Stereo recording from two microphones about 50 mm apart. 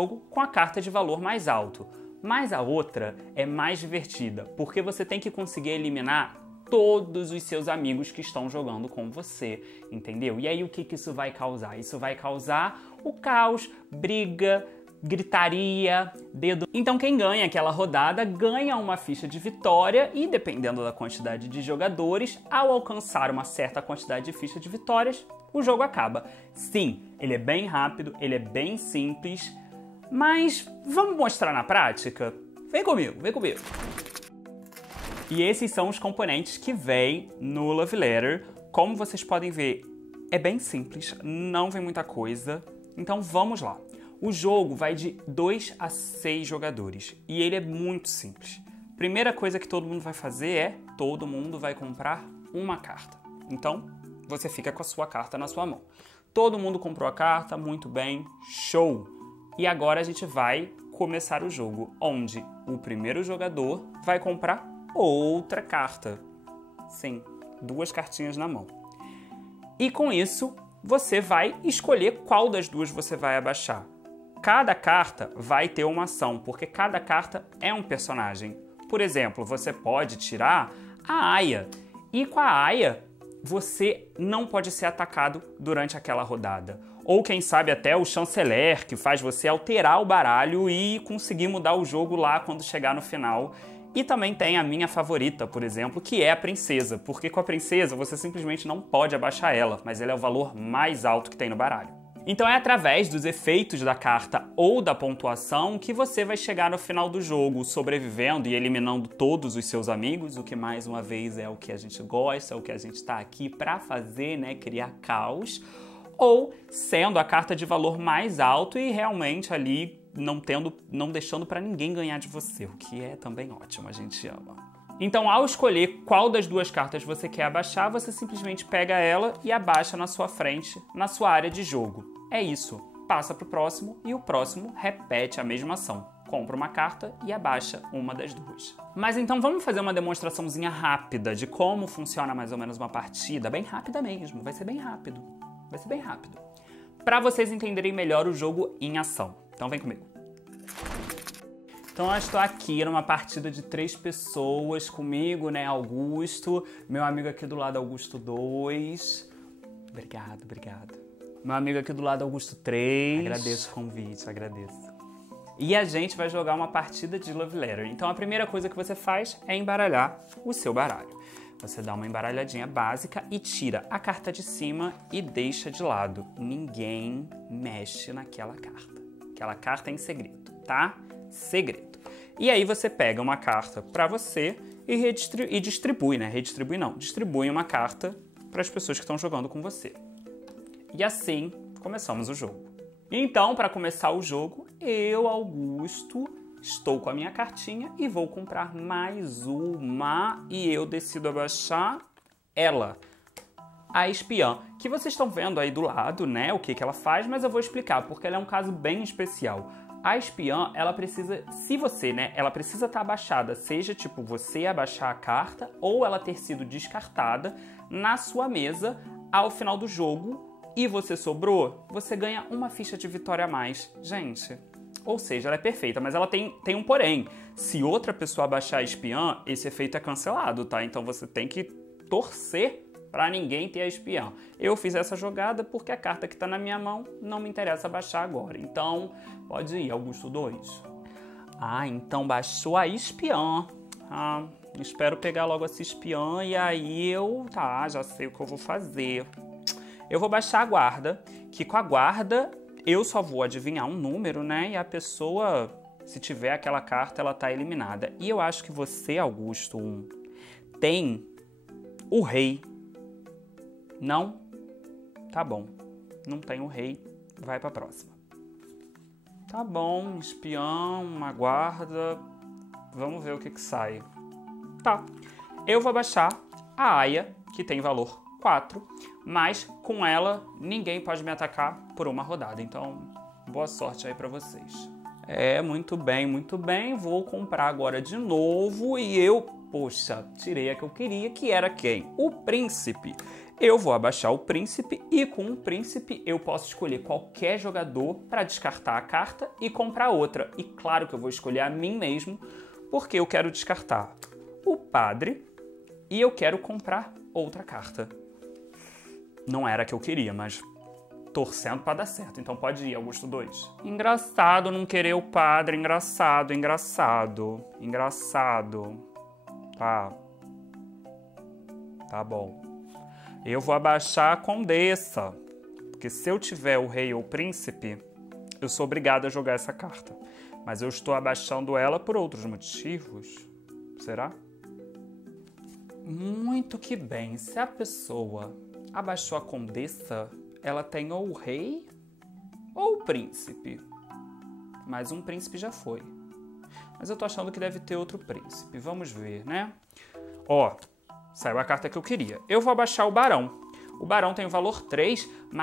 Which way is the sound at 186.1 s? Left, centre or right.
Centre.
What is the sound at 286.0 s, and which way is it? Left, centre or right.
Speech, left.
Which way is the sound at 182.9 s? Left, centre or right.
Left.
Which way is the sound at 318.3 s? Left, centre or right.
Centre.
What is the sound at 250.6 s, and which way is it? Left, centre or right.
Speech, left.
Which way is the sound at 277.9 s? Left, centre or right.
Left.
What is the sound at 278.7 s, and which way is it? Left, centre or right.
Speech, centre.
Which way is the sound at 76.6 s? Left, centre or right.
Left.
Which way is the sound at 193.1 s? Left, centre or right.
Left.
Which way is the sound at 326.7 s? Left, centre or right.
Centre.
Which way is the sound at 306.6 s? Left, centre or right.
Left.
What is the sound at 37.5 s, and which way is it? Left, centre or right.
Speech, centre.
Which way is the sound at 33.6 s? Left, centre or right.
Centre.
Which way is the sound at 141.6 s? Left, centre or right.
Centre.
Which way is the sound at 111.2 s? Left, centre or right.
Left.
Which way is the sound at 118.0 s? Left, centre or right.
Centre.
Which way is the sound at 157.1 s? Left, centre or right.
Left.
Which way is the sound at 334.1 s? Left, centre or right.
Left.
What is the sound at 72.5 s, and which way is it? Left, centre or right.
Speech, left.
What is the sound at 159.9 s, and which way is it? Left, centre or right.
Speech, centre.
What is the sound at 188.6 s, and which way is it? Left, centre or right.
Speech, centre.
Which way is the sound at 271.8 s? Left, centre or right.
Left.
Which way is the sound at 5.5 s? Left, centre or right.
Left.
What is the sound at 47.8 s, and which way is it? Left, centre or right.
Speech, centre.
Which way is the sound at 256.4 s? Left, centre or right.
Left.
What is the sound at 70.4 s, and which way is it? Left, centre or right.
Speech, left.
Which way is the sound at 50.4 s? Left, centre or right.
Left.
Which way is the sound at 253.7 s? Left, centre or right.
Centre.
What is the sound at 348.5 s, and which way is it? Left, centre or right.
Speech, centre.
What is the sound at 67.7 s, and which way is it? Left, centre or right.
Speech, left.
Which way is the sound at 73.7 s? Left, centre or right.
Left.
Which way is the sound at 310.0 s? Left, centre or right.
Left.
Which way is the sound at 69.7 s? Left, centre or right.
Centre.